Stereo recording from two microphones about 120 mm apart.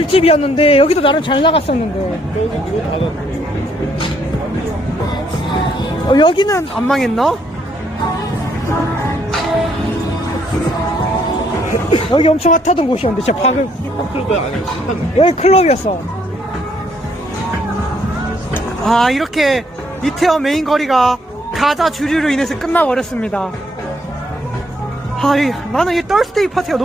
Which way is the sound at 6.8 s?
Centre (ahead or behind).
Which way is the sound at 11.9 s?
45° left (ahead or behind).